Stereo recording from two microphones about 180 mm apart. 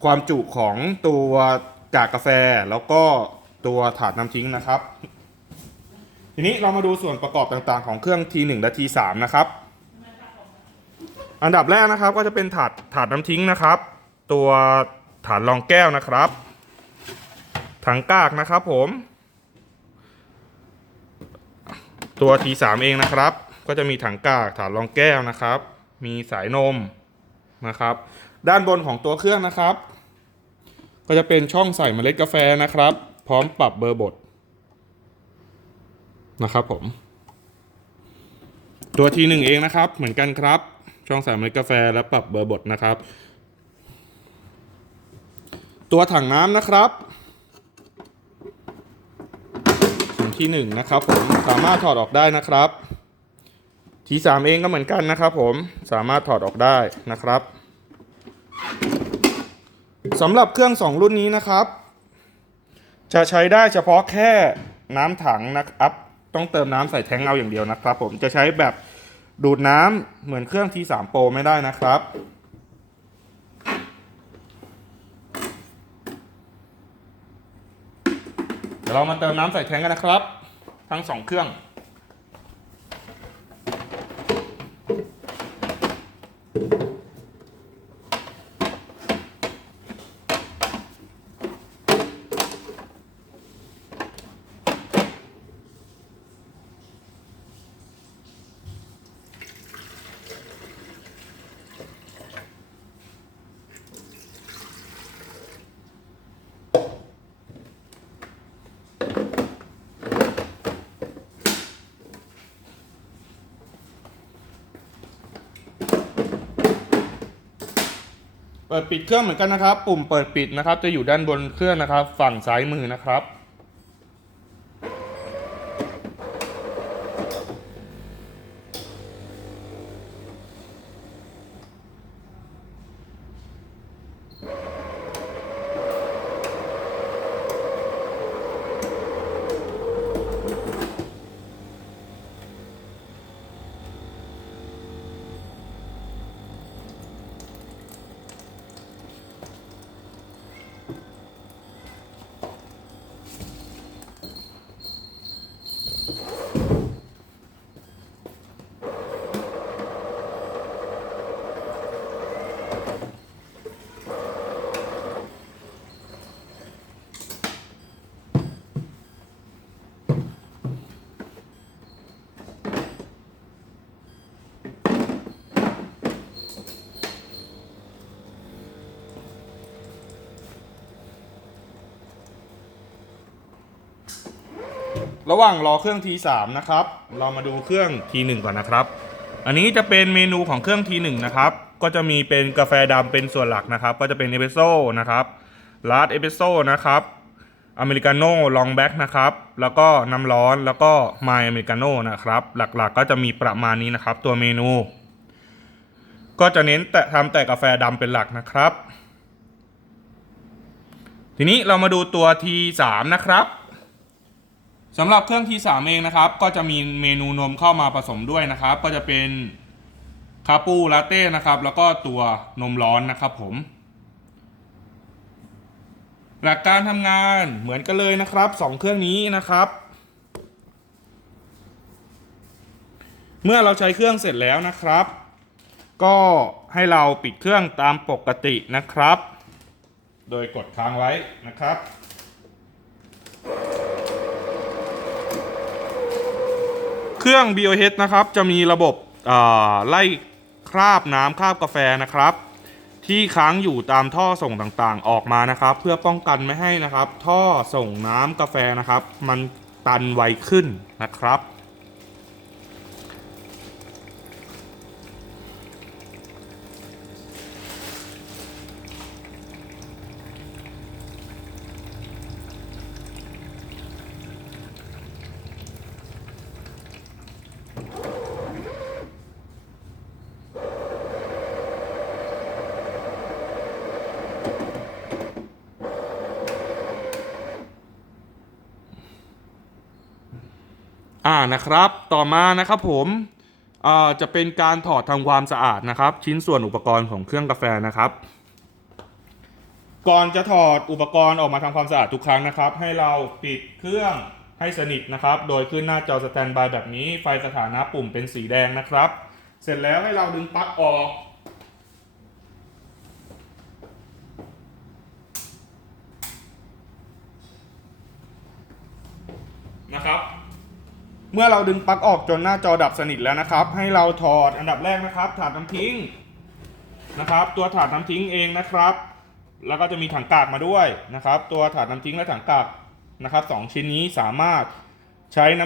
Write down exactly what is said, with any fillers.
ความจุของตัวกากกาแฟแล้วก็ตัวถาดน้ำทิ้งนะครับทีนี้เรามาดูส่วนประกอบต่างๆของเครื่อง ที หนึ่ง และ ที สาม นะครับอันดับแรกนะครับก็จะเป็นถาดถาดน้ำทิ้งนะครับตัวฐานรองแก้วนะครับถังกากนะครับผมตัว ที สาม เองนะครับก็จะมีถังกากฐานรองแก้วนะครับมีสายนมนะครับด้านบนของตัวเครื่องนะครับก็จะเป็นช่องใส่เมล็ดกาแฟนะครับพร้อมปรับเบอร์บดนะครับผมตัว ที หนึ่ง เองนะครับเหมือนกันครับช่องใส่เมล็ดกาแฟและปรับเบอร์บดนะครับตัวถังน้ำนะครับของ ที หนึ่ง นะครับผมสามารถถอดออกได้นะครับ ที สาม เองก็เหมือนกันนะครับผมสามารถถอดออกได้นะครับสำหรับเครื่องสองรุ่นนี้นะครับจะใช้ได้เฉพาะแค่น้ำถังนะครับต้องเติมน้ำใส่แท้งเอาอย่างเดียวนะครับผมจะใช้แบบดูดน้ำเหมือนเครื่อง ที สาม Pro ไม่ได้นะครับเดี๋ยวเรามาเติมน้ำใส่แท้งกันนะครับทั้งสองเครื่องเปิดปิดเครื่องเหมือนกันนะครับปุ่มเปิดปิดนะครับจะอยู่ด้านบนเครื่องนะครับฝั่งซ้ายมือนะครับ ระหว่างรอเครื่อง ที สาม นะครับเรามาดูเครื่อง ที หนึ่ง ก่อนนะครับอันนี้จะเป็นเมนูของเครื่อง ที หนึ่ง นะครับก็จะมีเป็นกาแฟดำเป็นส่วนหลักนะครับก็จะเป็นเอสเปรสโซ่นะครับลาร์จเอสเปรสโซ่นะครับอเมริกาโน่ลองแบ็กนะครับแล้วก็น้ำร้อนแล้วก็ไมล์อเมริกาโน่นะครับหลักๆ ก, ก็จะมีประมาณนี้นะครับตัวเมนูก็จะเน้นแต่ทำแต่กาแฟดำเป็นหลักนะครับทีนี้เรามาดูตัว ที สาม นะครับสำหรับเครื่อง ที สาม เองนะครับก็จะมีเมนูนมเข้ามาผสมด้วยนะครับก็จะเป็นคาปูลาเต้นะครับแล้วก็ตัวนมร้อนนะครับผมหลักการทำงานเหมือนกันเลยนะครับสองเครื่องนี้นะครับเมื่อเราใช้เครื่องเสร็จแล้วนะครับก็ให้เราปิดเครื่องตามปกตินะครับโดยกดค้างไว้นะครับเครื่อง บี โอ เอช นะครับจะมีระบบไล่คราบน้ำคราบกาแฟนะครับที่ค้างอยู่ตามท่อส่งต่างๆออกมานะครับเพื่อป้องกันไม่ให้นะครับท่อส่งน้ำกาแฟนะครับมันตันไวขึ้นนะครับอ่านะครับต่อมานะครับผมอ่าจะเป็นการถอดทำความสะอาดนะครับชิ้นส่วนอุปกรณ์ของเครื่องกาแฟนะครับก่อนจะถอดอุปกรณ์ออกมาทำความสะอาดทุกครั้งนะครับให้เราปิดเครื่องให้สนิทนะครับโดยขึ้นหน้าจอสแตนด์บายแบบนี้ไฟสถานะปุ่มเป็นสีแดงนะครับเสร็จแล้วให้เราดึงปลั๊กออกนะครับเมื่อเราดึงปลั๊กออกจนหน้าจอดับสนิทแล้วนะครับให้เราถอดอันดับแรกนะครับถาดน้ำทิ้งนะครับตัวถาดน้ำทิ้งเองนะครับแล้วก็จะมีถังกากมาด้วยนะครับตัวถาดน้ำทิ้งและถังกากนะครับสองชิ้นนี้สามารถใช้น้ำ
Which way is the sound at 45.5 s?
30° right (ahead or behind).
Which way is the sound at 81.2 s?
15° left (ahead or behind).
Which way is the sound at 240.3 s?
35° left (ahead or behind).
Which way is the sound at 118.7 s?
30° right (ahead or behind).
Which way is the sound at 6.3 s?
40° right (ahead or behind).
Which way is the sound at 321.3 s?
25° left (ahead or behind).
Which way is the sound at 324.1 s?
40° left (ahead or behind).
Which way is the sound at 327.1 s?
35° left (ahead or behind).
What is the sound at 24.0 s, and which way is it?
A man's voice, centre (ahead or behind).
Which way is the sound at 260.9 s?
10° left (ahead or behind).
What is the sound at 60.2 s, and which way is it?
Speech, 20° right (ahead or behind).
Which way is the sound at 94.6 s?
5° right (ahead or behind).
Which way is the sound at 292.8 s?
20° left (ahead or behind).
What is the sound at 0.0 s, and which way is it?
Speech, 20° right (ahead or behind).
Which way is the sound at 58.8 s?
10° left (ahead or behind).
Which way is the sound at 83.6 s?
15° left (ahead or behind).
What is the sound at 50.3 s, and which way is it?
Speech, 30° right (ahead or behind).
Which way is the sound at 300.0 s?
45° left (ahead or behind).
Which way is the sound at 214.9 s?
30° left (ahead or behind).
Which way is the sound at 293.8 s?
30° left (ahead or behind).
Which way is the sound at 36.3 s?
30° right (ahead or behind).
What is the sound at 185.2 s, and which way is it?
A man's voice, 10° left (ahead or behind).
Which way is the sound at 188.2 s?
25° left (ahead or behind).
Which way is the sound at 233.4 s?
35° left (ahead or behind).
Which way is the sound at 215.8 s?
35° left (ahead or behind).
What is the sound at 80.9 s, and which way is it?
Speech, 5° right (ahead or behind).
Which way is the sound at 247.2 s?
Centre (ahead or behind).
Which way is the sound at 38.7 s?
40° right (ahead or behind).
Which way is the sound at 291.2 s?
15° right (ahead or behind).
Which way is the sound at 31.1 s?
30° right (ahead or behind).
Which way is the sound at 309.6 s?
55° left (ahead or behind).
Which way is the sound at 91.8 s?
20° right (ahead or behind).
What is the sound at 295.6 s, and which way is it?
Speech, centre (ahead or behind).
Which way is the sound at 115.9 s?
15° right (ahead or behind).